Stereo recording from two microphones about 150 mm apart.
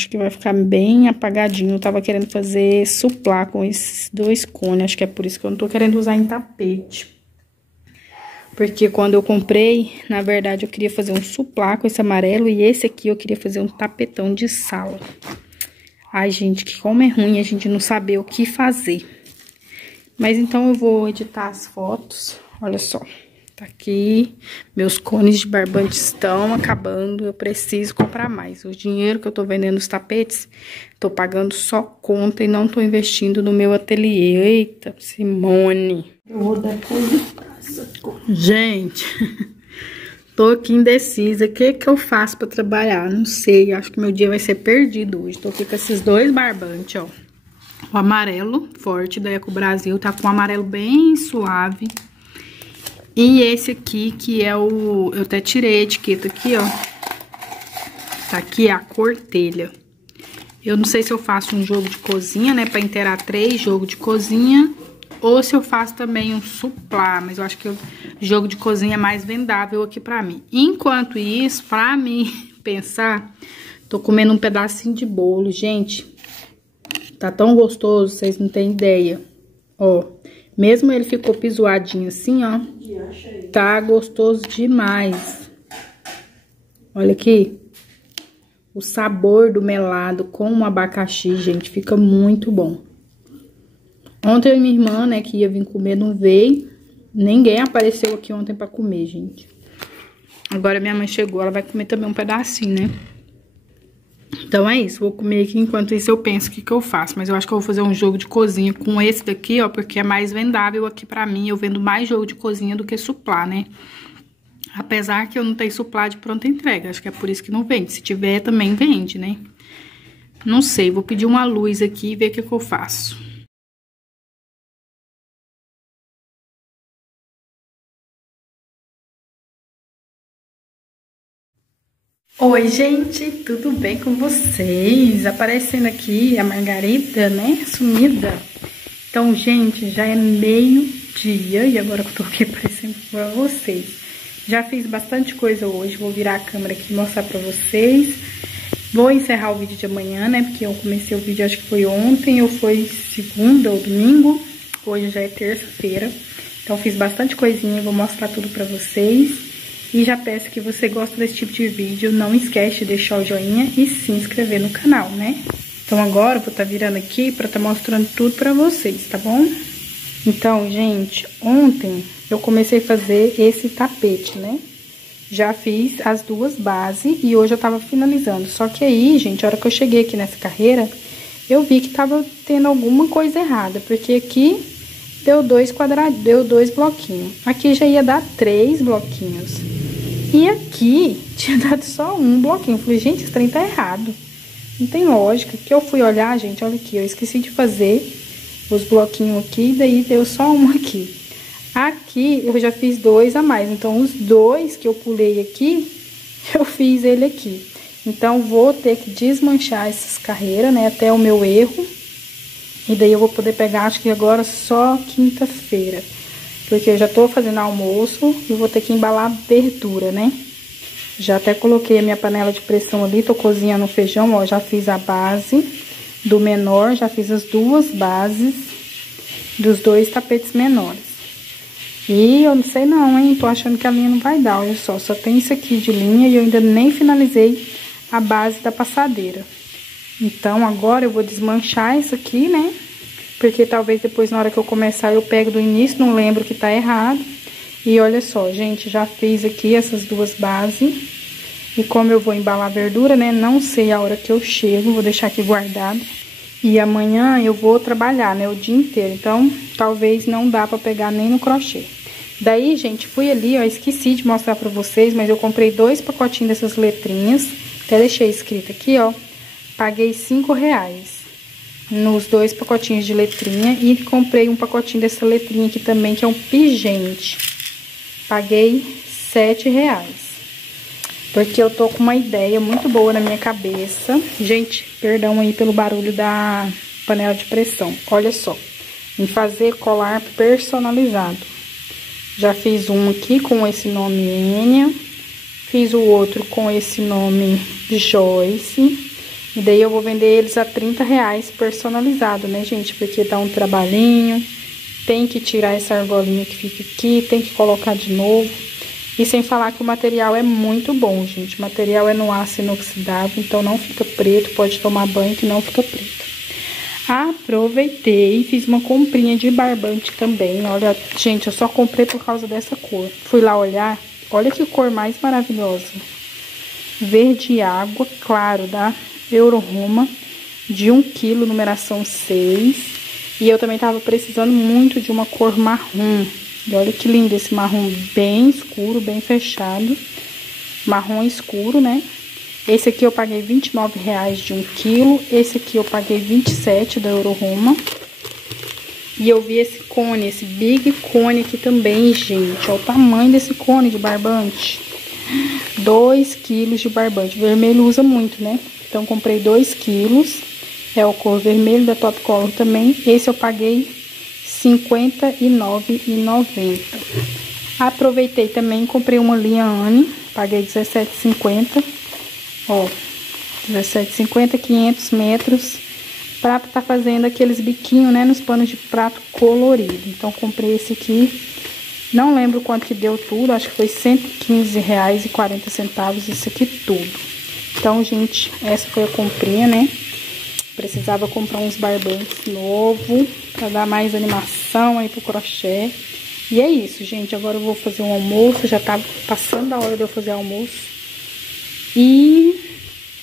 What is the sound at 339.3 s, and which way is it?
Speech, centre (ahead or behind).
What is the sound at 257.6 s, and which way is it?
Speech, 5° left (ahead or behind).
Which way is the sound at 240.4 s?
Centre (ahead or behind).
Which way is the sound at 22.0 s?
25° right (ahead or behind).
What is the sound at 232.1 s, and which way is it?
Speech, 10° right (ahead or behind).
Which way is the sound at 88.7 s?
5° left (ahead or behind).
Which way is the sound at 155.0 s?
10° right (ahead or behind).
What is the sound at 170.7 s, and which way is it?
Speech, 10° right (ahead or behind).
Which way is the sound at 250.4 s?
Centre (ahead or behind).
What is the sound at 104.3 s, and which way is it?
Speech, 5° right (ahead or behind).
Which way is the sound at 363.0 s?
Centre (ahead or behind).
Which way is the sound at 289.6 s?
Centre (ahead or behind).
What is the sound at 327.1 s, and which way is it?
Speech, centre (ahead or behind).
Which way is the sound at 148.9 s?
5° right (ahead or behind).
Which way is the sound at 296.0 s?
10° left (ahead or behind).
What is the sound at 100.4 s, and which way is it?
Speech, centre (ahead or behind).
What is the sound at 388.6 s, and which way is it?
Sizzle, 5° left (ahead or behind).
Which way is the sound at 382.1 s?
Centre (ahead or behind).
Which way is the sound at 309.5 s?
5° left (ahead or behind).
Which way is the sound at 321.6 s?
10° left (ahead or behind).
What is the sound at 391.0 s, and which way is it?
Speech, 10° left (ahead or behind).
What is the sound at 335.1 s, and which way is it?
Speech, 10° left (ahead or behind).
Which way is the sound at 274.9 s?
Centre (ahead or behind).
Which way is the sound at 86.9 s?
10° left (ahead or behind).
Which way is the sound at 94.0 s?
5° left (ahead or behind).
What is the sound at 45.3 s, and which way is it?
Speech, 20° left (ahead or behind).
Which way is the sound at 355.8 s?
15° left (ahead or behind).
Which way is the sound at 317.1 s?
5° right (ahead or behind).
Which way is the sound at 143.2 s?
Centre (ahead or behind).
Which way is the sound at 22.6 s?
10° right (ahead or behind).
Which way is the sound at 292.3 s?
Centre (ahead or behind).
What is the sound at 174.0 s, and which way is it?
Speech, 20° right (ahead or behind).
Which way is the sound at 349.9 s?
10° left (ahead or behind).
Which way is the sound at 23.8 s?
Centre (ahead or behind).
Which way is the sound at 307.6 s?
15° left (ahead or behind).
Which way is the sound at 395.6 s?
Centre (ahead or behind).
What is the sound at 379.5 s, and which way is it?
Speech, 10° left (ahead or behind).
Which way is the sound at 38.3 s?
Centre (ahead or behind).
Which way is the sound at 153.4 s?
10° left (ahead or behind).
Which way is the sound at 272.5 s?
15° left (ahead or behind).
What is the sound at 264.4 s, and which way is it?
Frying, 10° left (ahead or behind).